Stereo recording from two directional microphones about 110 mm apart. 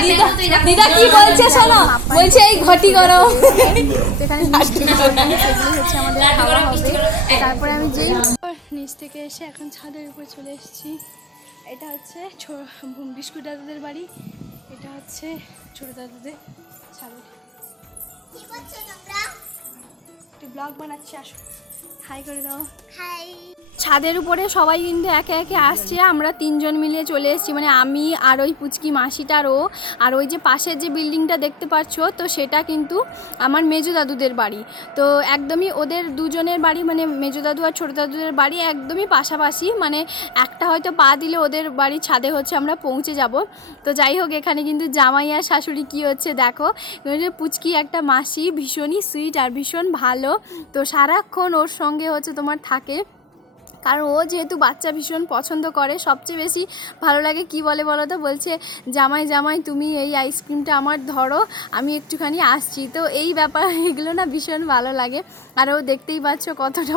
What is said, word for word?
দিদা কি বলছে শোনো, বলছে এই ঘটি গরম এখানে সেগুলো হচ্ছে আমাদের খাওয়া হবে। তারপরে আমি যেই নিচ থেকে এসে এখন ছাদের উপর চলে এসেছি। এটা হচ্ছে বিস্কুট দাদাদের বাড়ি, এটা হচ্ছে ছোট দাদাদের ছাদের। একটু ব্লগ বানাচ্ছি, আসো হাই করে দাও। হাই। ছাদের উপরে সবাই কিন্তু একে একে আসছে, আমরা তিনজন মিলে চলে এসেছি, মানে আমি আর ওই পুচকি মাসিটার ও, আর ওই যে পাশের যে বিল্ডিংটা দেখতে পাচ্ছ তো সেটা কিন্তু আমার মেজো দাদুদের বাড়ি। তো একদমই ওদের দুজনের বাড়ি, মানে মেজো দাদু আর ছোটো দাদুদের বাড়ি একদমই পাশাপাশি, মানে একটা হয়তো পা দিলে ওদের বাড়ির ছাদে হচ্ছে আমরা পৌঁছে যাব। তো যাই হোক, এখানে কিন্তু জামাই আর শাশুড়ি কী হচ্ছে দেখো, পুচকি একটা মাসি ভীষণই সুইট আর ভীষণ ভালো, তো সারাক্ষণ ওর সঙ্গে হচ্ছে তোমার থাকে, কারণ ও যেহেতু বাচ্চা ভীষণ পছন্দ করে। সবচেয়ে বেশি ভালো লাগে কি বলে বলো তো, বলছে জামাই জামাই তুমি এই আইসক্রিমটা আমার ধরো, আমি একটুখানি আসছি। তো এই ব্যাপার এগুলো না ভীষণ ভালো লাগে। আর ও দেখতেই পাচ্ছ কতটা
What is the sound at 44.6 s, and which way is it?
A woman's voice, 45° left (ahead or behind).